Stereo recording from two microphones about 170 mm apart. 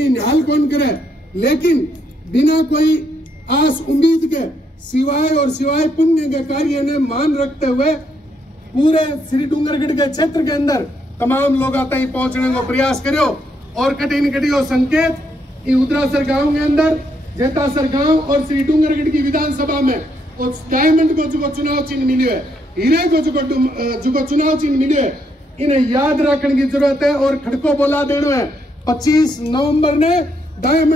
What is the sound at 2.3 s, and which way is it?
A woman's voice, 90° left.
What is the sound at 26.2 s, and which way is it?
Speech, centre (ahead or behind).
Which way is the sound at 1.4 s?
65° left (ahead or behind).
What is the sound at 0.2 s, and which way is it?
Speech, 80° left.